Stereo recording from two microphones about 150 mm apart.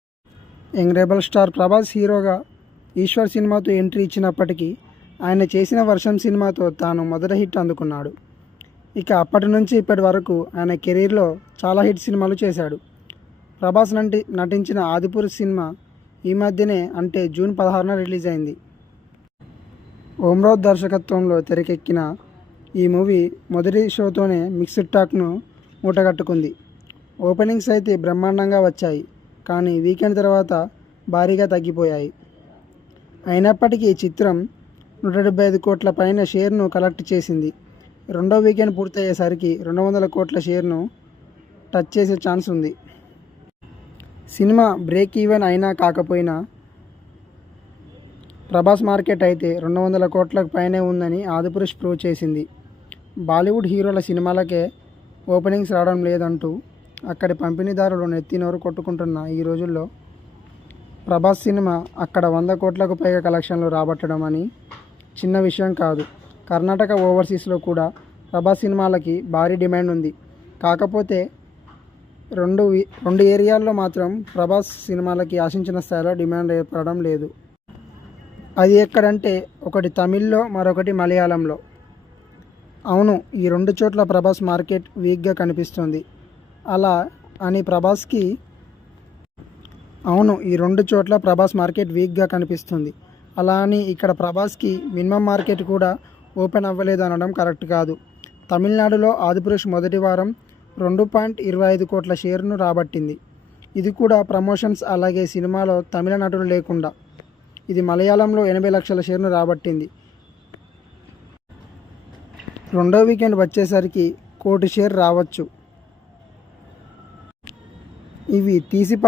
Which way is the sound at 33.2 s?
25° left (ahead or behind).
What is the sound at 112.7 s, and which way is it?
Speech, 10° left (ahead or behind).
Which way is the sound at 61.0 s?
10° left (ahead or behind).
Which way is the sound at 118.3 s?
20° left (ahead or behind).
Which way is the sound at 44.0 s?
15° left (ahead or behind).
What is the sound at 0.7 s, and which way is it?
Speech, 15° left (ahead or behind).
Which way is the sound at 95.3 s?
20° left (ahead or behind).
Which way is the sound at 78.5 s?
15° left (ahead or behind).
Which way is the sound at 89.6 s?
15° left (ahead or behind).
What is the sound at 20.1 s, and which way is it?
Speech, 15° left (ahead or behind).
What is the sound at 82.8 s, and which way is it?
Speech, 15° left (ahead or behind).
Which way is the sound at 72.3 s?
10° left (ahead or behind).